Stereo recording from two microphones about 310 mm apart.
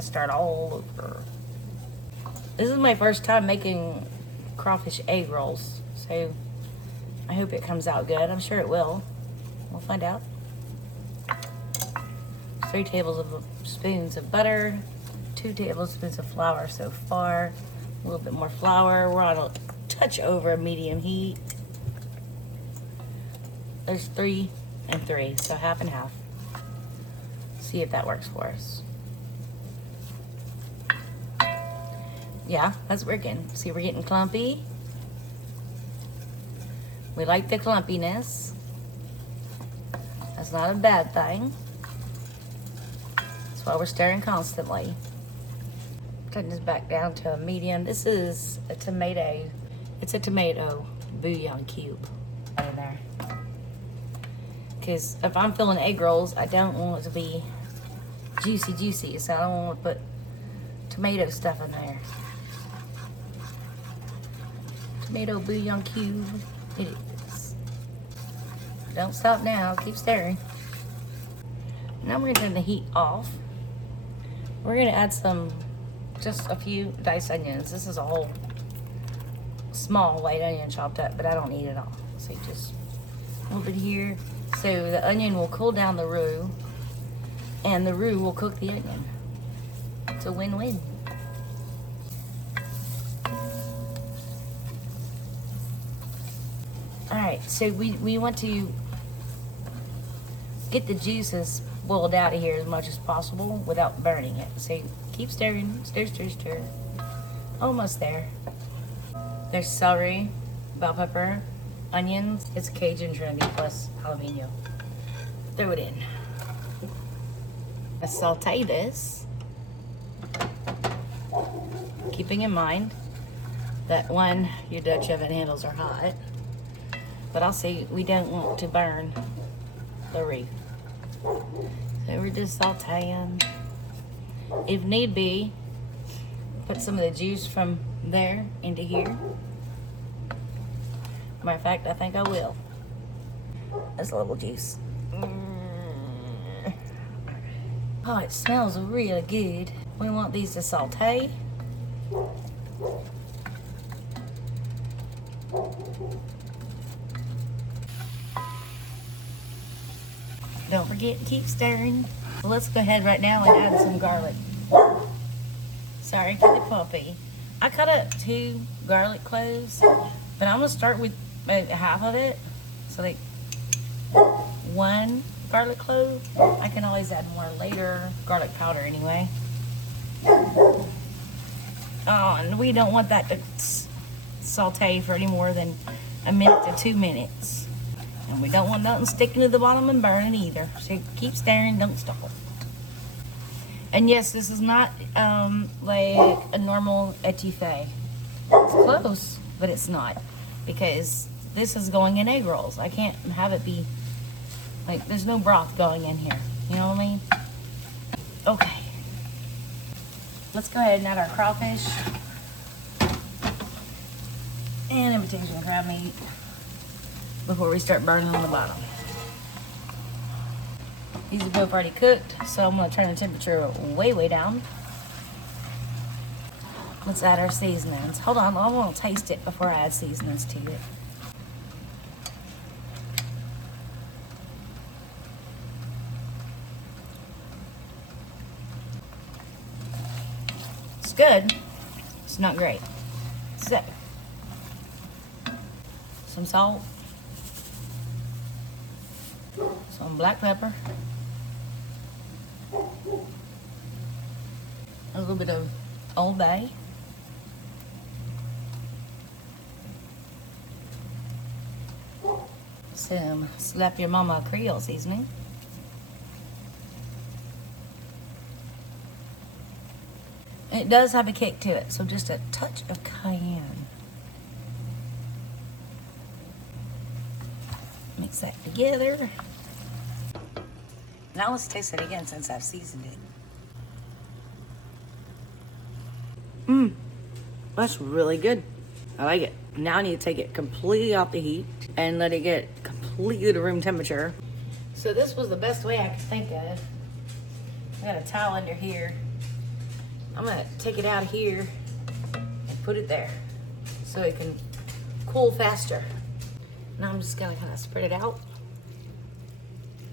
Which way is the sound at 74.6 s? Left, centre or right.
Centre.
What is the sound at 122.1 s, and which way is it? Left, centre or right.
Speech, centre.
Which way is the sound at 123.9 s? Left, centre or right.
Left.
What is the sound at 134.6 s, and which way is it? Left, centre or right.
Speech, left.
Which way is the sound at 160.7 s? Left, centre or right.
Left.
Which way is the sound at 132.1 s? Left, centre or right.
Left.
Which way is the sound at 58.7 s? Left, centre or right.
Centre.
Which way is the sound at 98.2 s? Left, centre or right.
Centre.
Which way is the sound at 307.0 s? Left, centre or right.
Centre.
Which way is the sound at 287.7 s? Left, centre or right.
Centre.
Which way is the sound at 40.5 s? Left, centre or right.
Centre.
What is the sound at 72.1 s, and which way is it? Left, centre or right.
Speech, centre.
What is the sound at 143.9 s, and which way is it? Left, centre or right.
A woman's voice, centre.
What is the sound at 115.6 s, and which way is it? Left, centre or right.
A woman's voice, centre.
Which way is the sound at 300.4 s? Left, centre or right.
Centre.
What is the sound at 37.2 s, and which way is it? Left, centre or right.
A woman's voice, centre.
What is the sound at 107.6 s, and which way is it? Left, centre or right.
A woman's voice, centre.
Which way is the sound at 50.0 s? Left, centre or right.
Left.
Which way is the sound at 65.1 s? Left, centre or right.
Centre.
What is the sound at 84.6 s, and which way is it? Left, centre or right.
Speech, centre.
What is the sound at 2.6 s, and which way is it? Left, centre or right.
Speech, centre.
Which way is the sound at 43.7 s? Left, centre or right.
Centre.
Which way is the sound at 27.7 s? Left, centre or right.
Centre.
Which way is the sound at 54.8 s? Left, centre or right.
Centre.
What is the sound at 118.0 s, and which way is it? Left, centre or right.
A woman's voice, left.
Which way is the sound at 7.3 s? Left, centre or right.
Centre.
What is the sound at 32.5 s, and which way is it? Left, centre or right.
A woman's voice, centre.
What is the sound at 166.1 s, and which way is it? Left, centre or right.
Speech, left.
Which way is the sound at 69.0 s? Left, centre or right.
Centre.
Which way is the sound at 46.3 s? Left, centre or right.
Centre.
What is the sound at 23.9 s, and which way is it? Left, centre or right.
A woman's voice, centre.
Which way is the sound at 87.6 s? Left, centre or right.
Centre.